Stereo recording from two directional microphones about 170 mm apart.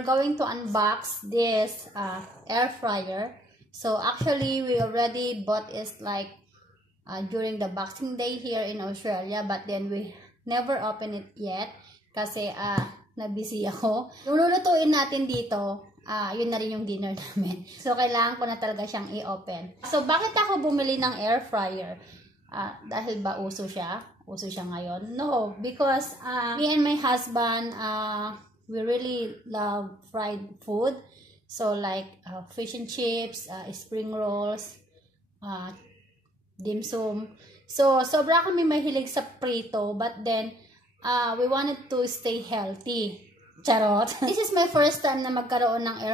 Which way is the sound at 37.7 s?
25° right (ahead or behind).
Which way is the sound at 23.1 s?
20° right (ahead or behind).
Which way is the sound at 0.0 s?
20° right (ahead or behind).